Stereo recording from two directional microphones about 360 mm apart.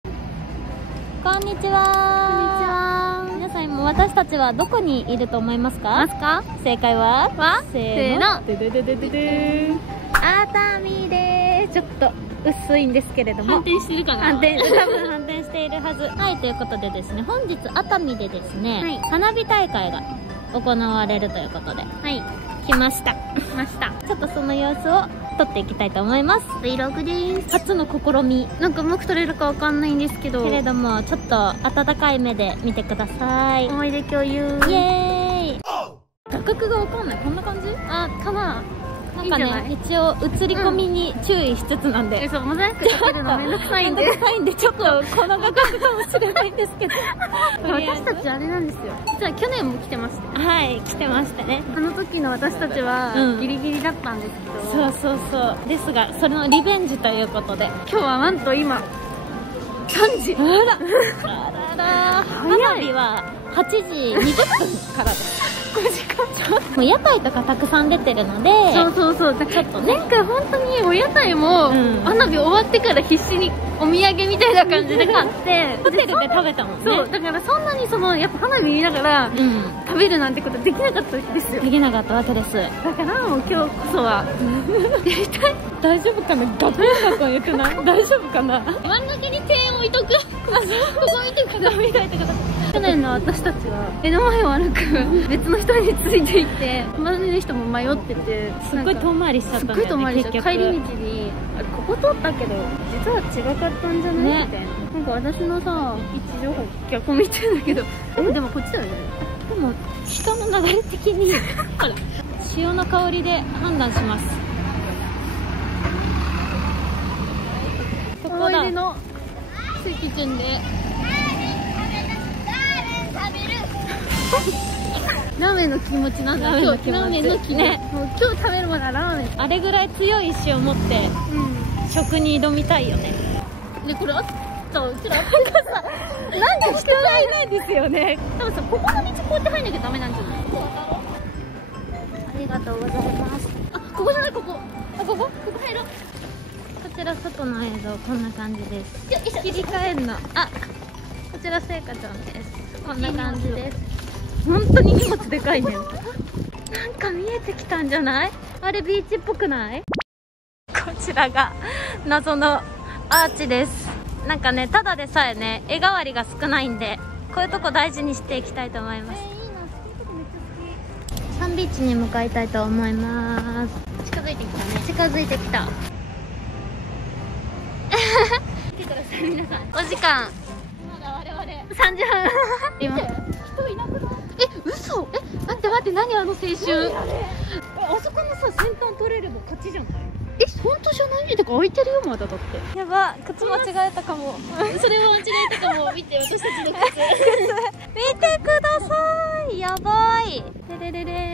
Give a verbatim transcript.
こんにちは。皆さん今私たちはどこにいると思いますか？ますか？正解ははせーの。でででででで熱海です。ちょっと薄いんですけれども。反転してるかな？反転、多分反転しているはず。はい、ということでですね、本日熱海でですね、はい、花火大会が行われるということで、はい、来ました。来ました。ちょっとその様子を撮っていきたいと思います。Vlog です。初の試み。なんかうまく撮れるかわかんないんですけど。けれども、ちょっと温かい目で見てください。思い出共有。イエーイ。画角がわかんない。こんな感じ？あ、かな。なんかね、一応映り込みに注意しつつなんで。え、そう、モザイクかけるのめんどくさいんで。めんどくさいんで、ちょっとこの画角かもしれないんですけど。私たちあれなんですよ。実は去年も来てました。はい、来てましたね。あの時の私たちはギリギリだったんですけど。そうそうそう。ですが、それのリベンジということで。今日はなんと今、さんじ。あら。あらら。花火ははちじにじゅっぷんからです。ごじかんちょっと。屋台とかたくさん出てるので。そうそうそう。ちょっとね。前回本当にお屋台も、花火終わってから必死にお土産みたいな感じで買って、ホテルで食べたもんね。そう。だからそんなにその、やっぱ花火見ながら、食べるなんてことできなかったわけですよ。できなかったわけです。だからもう今日こそは、やりたい。大丈夫かな？ガコンガコン言ってない？大丈夫かな？真ん中に手置いとく。ここ見てください。見てください。去年の私たちは目の前を歩く別の人についていて、周りの人も迷ってて、すっごい遠回りしちゃったんだよね。すっごい遠回りしちゃった。帰り道にあれここ通ったけど実は違かったんじゃない、みたいな。なんか私のさ位置情報逆見てるんだけど、でもこっちだよね。でも人の流れ的にほら潮の香りで判断します。ここだ。思い出の関順でラーメンの気持ちなんだ。今日ラーメンの気ね。もう今日食べるものはラーメン。あれぐらい強い意志を持って食に挑みたいよね。でこれあったうちらなんかさ、なんか人がいないですよね。多分さ、ここの道こうやって入んなきゃダメなんじゃない？ありがとうございます。あ、ここじゃない、ここ。あ、ここここ入ろう。こちら外の映像こんな感じです。切り替えるの。あ、こちらせいかちゃんです。こんな感じです。本当に荷物でかいね。なんか見えてきたんじゃない？あれビーチっぽくない？こちらが謎のアーチです。なんかね、ただでさえね、絵代わりが少ないんで、こういうとこ大事にしていきたいと思います。えー、いいな、サンビーチに向かいたいと思います。近づいてきたね。近づいてきた。見てください皆さん。お時間。まだ我々さんじはん。今人いなくない？え、嘘？え、待って待って、何あの青春。あそこのさ、先端取れれば勝ちじゃない？え、本当じゃない？てか開いてるよまだだって。やば、靴間違えたかも。それは間違えたかも。見て、私たちの靴。見てください。やばい。てれれれ。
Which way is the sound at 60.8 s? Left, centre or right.
Centre.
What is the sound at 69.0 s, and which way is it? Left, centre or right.
A woman's voice, centre.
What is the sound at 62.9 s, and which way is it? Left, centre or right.
Speech, centre.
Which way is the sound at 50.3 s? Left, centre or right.
Centre.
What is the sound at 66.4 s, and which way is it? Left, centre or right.
Music, centre.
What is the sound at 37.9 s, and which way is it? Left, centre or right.
Speech, centre.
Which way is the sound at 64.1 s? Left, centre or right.
Centre.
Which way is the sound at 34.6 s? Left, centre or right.
Centre.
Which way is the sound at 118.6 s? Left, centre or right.
Centre.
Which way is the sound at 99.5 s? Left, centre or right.
Centre.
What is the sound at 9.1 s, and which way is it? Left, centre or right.
Music, right.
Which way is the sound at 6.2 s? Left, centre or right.
Centre.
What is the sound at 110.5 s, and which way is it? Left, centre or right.
Speech, centre.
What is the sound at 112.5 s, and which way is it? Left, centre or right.
Speech, centre.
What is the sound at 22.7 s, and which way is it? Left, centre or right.
Speech, centre.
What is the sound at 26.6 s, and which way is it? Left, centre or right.
Speech, centre.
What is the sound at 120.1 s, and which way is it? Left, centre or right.
Speech, centre.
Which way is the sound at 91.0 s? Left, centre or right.
Centre.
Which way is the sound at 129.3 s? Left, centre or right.
Centre.